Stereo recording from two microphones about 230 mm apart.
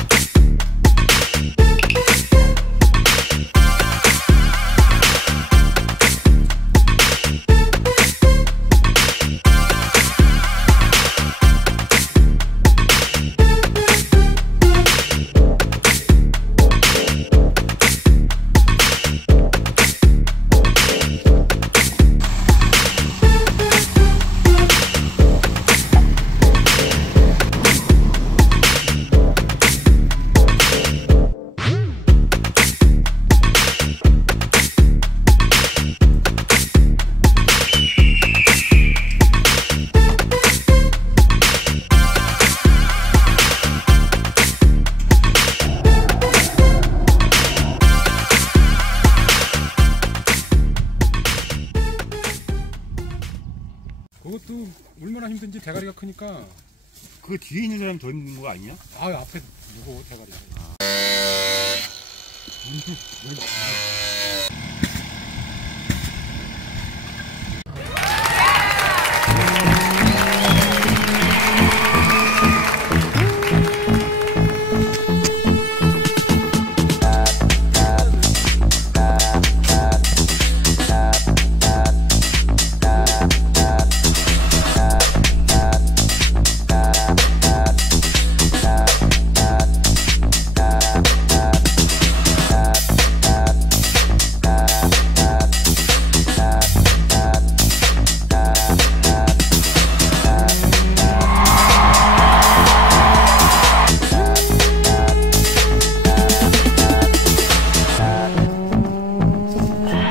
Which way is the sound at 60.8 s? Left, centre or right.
Centre.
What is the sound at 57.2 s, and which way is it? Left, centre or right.
Speech, left.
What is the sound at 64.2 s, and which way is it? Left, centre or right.
Vehicle, centre.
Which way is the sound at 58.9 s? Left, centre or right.
Left.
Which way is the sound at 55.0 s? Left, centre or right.
Left.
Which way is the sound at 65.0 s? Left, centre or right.
Left.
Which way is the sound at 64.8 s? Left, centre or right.
Left.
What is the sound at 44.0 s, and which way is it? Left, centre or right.
Music, centre.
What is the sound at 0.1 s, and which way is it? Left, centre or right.
Music, centre.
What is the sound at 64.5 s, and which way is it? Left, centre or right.
Vehicle, left.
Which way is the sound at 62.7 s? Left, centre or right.
Centre.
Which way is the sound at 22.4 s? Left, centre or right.
Centre.